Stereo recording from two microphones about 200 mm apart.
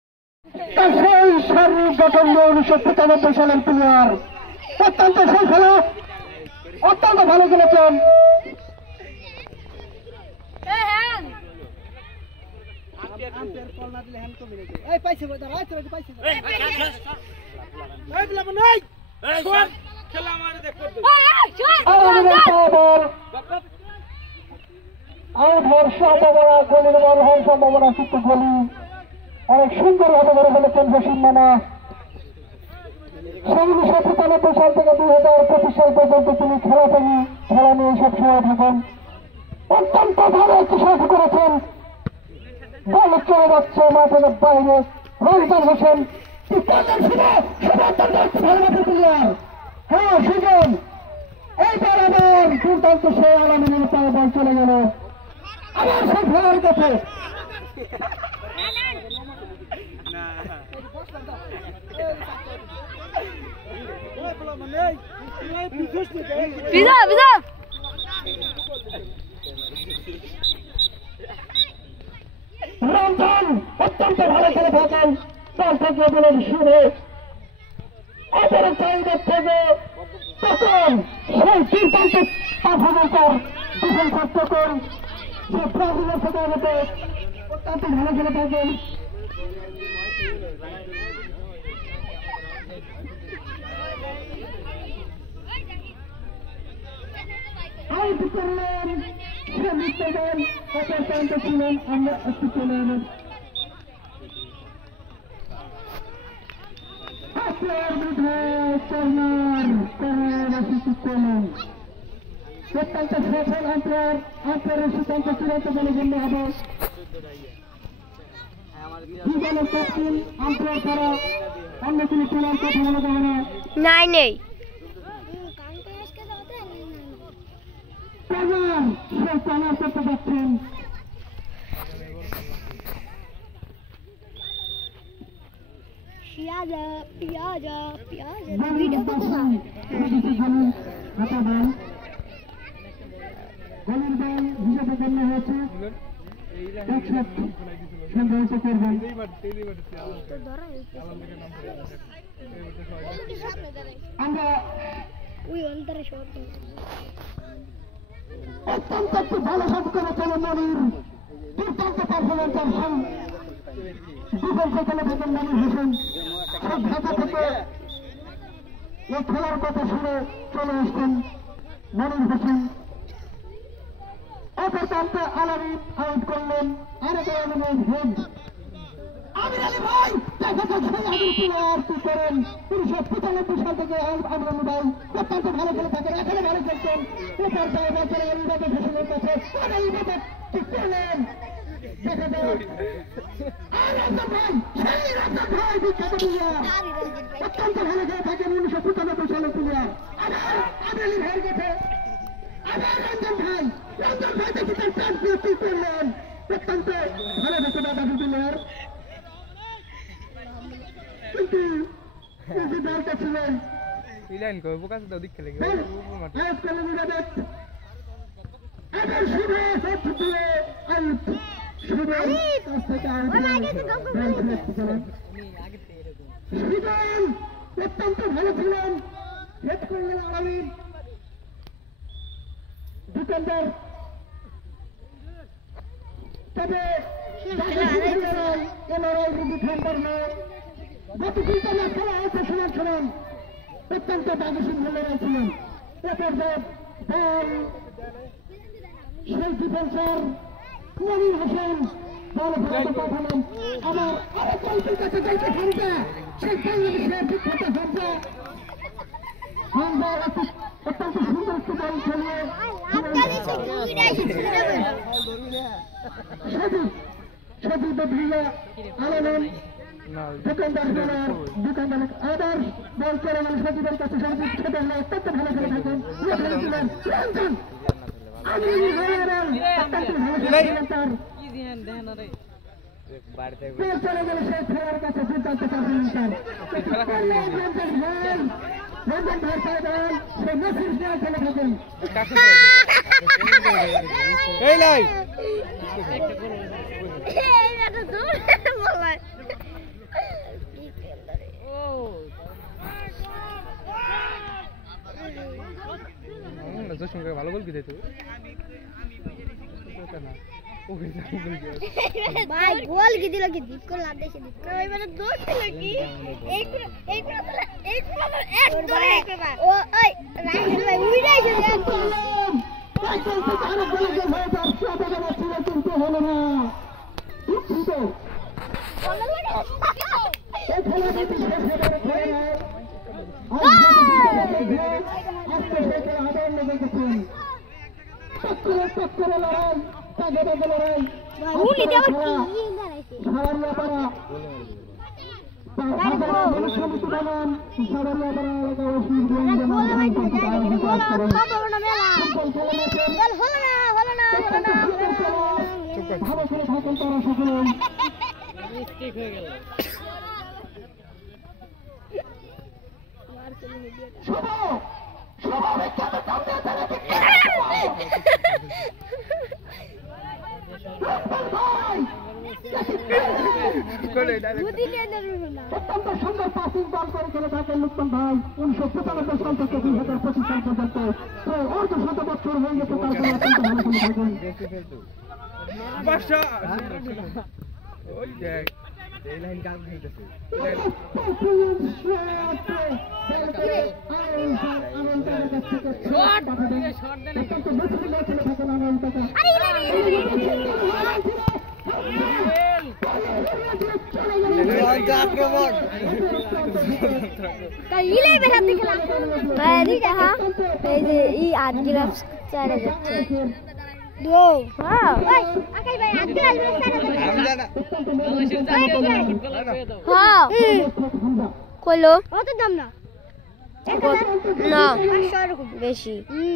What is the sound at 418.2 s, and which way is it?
A woman's voice, 45° left (ahead or behind).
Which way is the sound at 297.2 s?
45° right (ahead or behind).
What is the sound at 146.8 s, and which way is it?
A man's voice, 40° right (ahead or behind).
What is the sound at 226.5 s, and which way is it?
A man's voice, 60° right (ahead or behind).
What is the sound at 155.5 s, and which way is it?
Speech, 50° right (ahead or behind).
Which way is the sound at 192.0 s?
55° right (ahead or behind).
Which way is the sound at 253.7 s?
25° right (ahead or behind).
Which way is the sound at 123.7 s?
10° left (ahead or behind).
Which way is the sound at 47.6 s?
40° right (ahead or behind).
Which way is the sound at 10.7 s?
Centre (ahead or behind).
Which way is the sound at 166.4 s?
5° right (ahead or behind).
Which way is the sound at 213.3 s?
55° right (ahead or behind).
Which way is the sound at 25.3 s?
35° right (ahead or behind).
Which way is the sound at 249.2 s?
40° right (ahead or behind).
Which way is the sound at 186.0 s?
40° right (ahead or behind).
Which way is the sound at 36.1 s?
30° right (ahead or behind).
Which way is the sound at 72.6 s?
30° right (ahead or behind).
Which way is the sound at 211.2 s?
60° right (ahead or behind).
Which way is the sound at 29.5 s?
40° right (ahead or behind).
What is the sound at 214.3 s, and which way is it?
Speech, 55° left (ahead or behind).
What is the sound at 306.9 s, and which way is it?
Speech, 50° left (ahead or behind).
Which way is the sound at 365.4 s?
25° right (ahead or behind).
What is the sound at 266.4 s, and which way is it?
A man's voice, 55° right (ahead or behind).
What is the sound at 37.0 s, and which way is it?
Speech, 40° right (ahead or behind).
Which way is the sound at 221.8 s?
65° right (ahead or behind).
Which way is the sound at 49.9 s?
45° right (ahead or behind).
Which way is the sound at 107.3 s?
30° right (ahead or behind).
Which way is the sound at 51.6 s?
45° right (ahead or behind).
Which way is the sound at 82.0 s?
45° right (ahead or behind).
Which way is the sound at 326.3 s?
30° left (ahead or behind).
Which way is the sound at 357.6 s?
30° left (ahead or behind).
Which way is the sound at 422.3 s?
40° left (ahead or behind).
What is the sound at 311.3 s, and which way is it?
Speech, 35° right (ahead or behind).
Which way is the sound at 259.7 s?
20° right (ahead or behind).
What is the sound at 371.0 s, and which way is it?
Bow-wow, 20° right (ahead or behind).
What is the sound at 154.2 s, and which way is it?
A man's voice, 35° right (ahead or behind).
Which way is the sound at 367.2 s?
50° right (ahead or behind).